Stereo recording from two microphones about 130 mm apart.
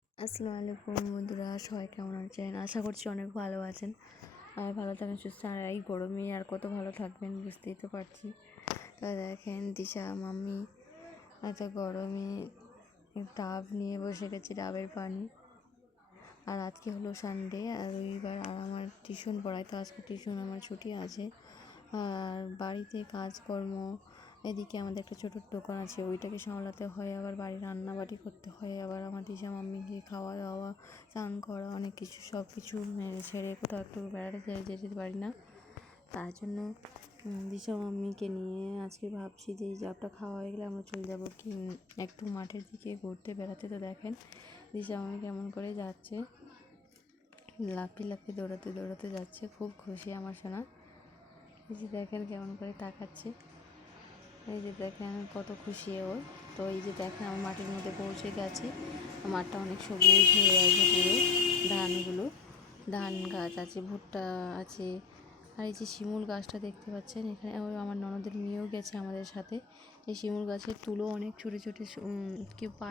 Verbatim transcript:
আসসালামু আলাইকুম বন্ধুরা, সবাই কেমন আছেন? আশা করছি অনেক ভালো আছেন আর ভালো থাকেন, সুস্থ। আর এই গরমে আর কত ভালো থাকবেন বুঝতেই তো পারছি। তো দেখেন দিশা মাম্মি এত গরমে ডাব নিয়ে বসে গেছে, ডাবের পানি। আর আজকে হলো সানডে আর রবিবার, আর আমার টিউশন পড়াই, তো আজকে টিউশন আমার ছুটি আছে। আর বাড়িতে কাজকর্ম, এদিকে আমাদের একটা ছোটো দোকান আছে, ওইটাকে সামলাতে হয়, আবার বাড়ি রান্নাবাড়ি করতে হয়, আবার আমার দিশা মাম্মিকে খাওয়া দাওয়া, স্নান করা, অনেক কিছু সব কিছু ছেড়ে কোথাও একটু বেড়াতে যেতে পারি না। তার জন্য দিশা মাম্মিকে নিয়ে আজকে ভাবছি যে এই ডাবটা খাওয়া হয়ে গেলে আমরা চলে যাবো কি একটু মাঠের দিকে ঘুরতে বেড়াতে। তো দেখেন দিশা মাম্মি কেমন করে যাচ্ছে, লাফিয়ে লাফিয়ে দৌড়াতে দৌড়াতে যাচ্ছে, খুব খুশি আমার সোনা। এই যে দেখেন কেমন করে তাকাচ্ছে, এই যে দেখেন কত খুশি ও। তো এই যে দেখেন আমার মাঠের মধ্যে পৌঁছে গেছি, মাঠটা অনেক সবুজ হয়ে আছে, পুরো ধানগুলো, ধান গাছ আছে, ভুট্টা আছে, আর এই যে শিমুল গাছটা দেখতে পাচ্ছেন এখানে। আমার ননদের মেয়েও গেছে আমাদের সাথে। এই শিমুল গাছের তুলো অনেক ছোটো ছোটো কি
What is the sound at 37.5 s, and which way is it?
Speech, centre (ahead or behind).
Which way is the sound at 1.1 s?
35° left (ahead or behind).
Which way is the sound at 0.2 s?
50° left (ahead or behind).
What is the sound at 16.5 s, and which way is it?
A woman's voice, 25° left (ahead or behind).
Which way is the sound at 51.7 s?
15° left (ahead or behind).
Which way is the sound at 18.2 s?
45° left (ahead or behind).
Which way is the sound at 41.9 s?
25° left (ahead or behind).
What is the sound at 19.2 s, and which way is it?
A woman's voice, 40° left (ahead or behind).